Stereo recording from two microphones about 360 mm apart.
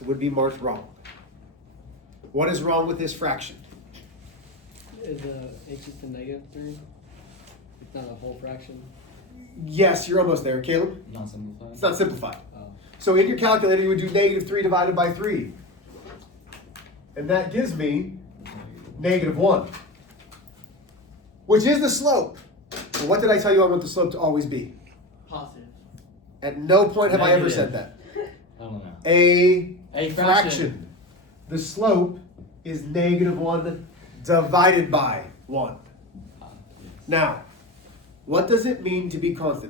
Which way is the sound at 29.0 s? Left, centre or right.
Centre.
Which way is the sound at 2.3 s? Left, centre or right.
Centre.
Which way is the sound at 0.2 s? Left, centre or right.
Centre.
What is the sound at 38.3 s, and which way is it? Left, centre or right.
Speech, centre.